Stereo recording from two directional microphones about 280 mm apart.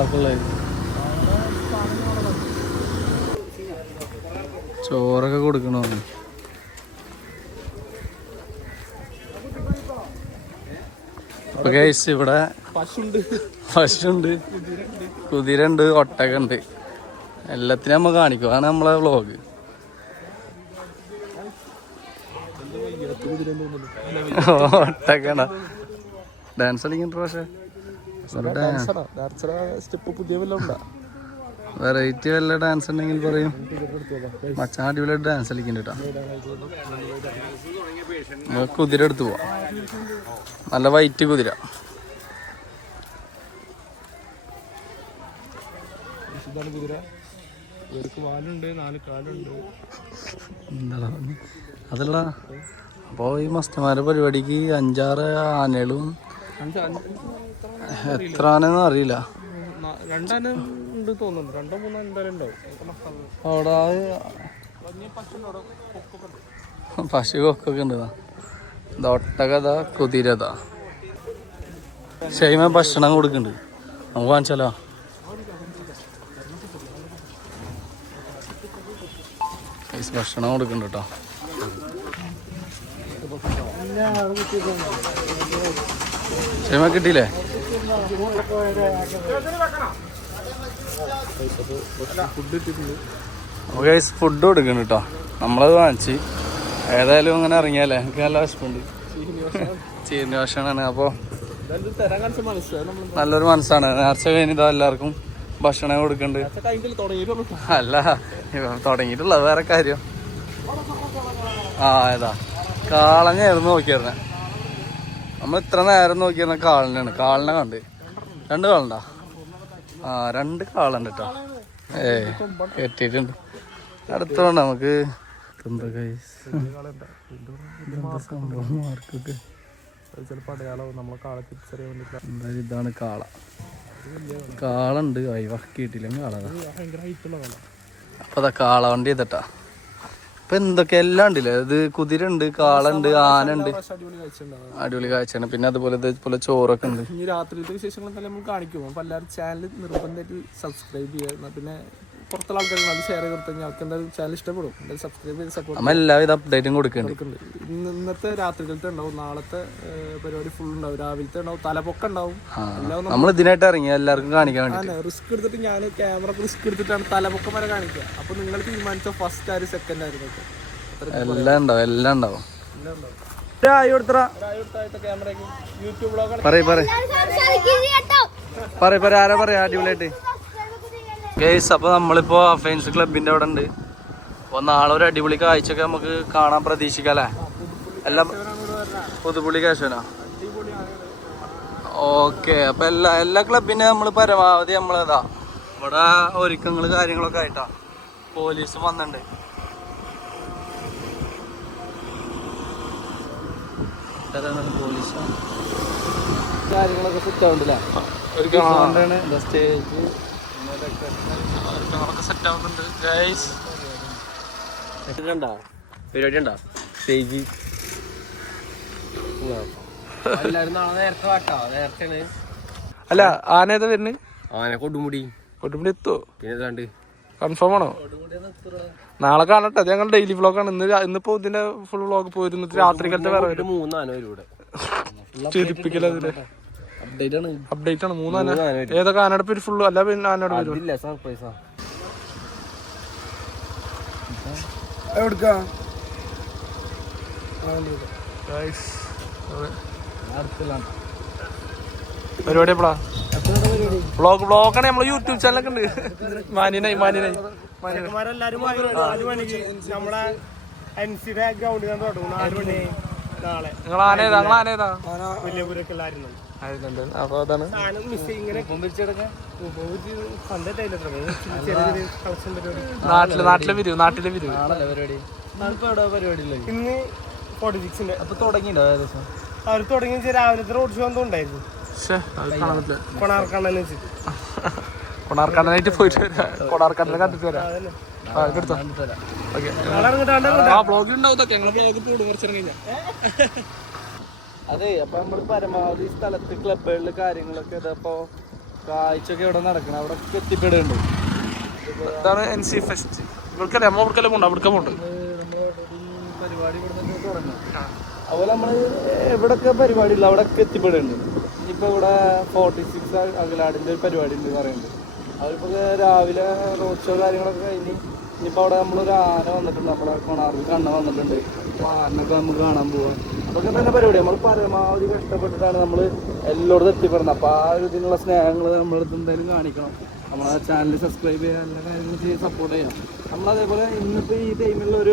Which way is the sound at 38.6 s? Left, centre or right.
Centre.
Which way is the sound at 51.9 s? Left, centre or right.
Left.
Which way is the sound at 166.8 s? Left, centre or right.
Centre.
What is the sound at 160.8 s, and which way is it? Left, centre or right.
Speech, centre.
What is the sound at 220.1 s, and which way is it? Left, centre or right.
Speech, centre.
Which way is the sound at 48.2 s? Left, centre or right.
Left.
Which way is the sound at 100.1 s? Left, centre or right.
Centre.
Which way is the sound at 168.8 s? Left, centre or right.
Centre.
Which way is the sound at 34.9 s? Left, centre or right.
Centre.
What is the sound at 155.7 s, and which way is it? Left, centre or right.
Speech, centre.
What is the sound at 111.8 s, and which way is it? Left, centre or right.
Speech, centre.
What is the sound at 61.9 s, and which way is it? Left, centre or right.
Speech, left.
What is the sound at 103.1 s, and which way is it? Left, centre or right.
Speech, centre.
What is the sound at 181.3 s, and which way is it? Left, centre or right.
Speech, centre.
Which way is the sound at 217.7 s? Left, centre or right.
Left.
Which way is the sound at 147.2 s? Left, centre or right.
Centre.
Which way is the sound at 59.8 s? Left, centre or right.
Left.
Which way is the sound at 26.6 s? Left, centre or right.
Centre.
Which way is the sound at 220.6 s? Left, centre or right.
Left.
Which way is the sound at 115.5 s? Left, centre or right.
Centre.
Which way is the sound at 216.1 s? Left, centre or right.
Left.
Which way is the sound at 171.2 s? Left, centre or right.
Centre.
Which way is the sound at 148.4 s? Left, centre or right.
Centre.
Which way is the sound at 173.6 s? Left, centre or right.
Centre.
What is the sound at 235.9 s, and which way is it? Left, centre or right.
A man's voice, centre.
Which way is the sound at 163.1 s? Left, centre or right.
Centre.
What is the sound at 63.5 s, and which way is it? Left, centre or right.
Speech, left.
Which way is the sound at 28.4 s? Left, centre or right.
Centre.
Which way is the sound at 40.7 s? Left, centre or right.
Centre.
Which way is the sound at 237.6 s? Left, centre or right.
Centre.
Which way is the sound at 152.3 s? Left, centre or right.
Centre.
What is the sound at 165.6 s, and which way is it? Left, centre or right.
Speech, right.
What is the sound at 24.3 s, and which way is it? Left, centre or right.
Speech, centre.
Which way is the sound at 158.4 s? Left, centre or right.
Centre.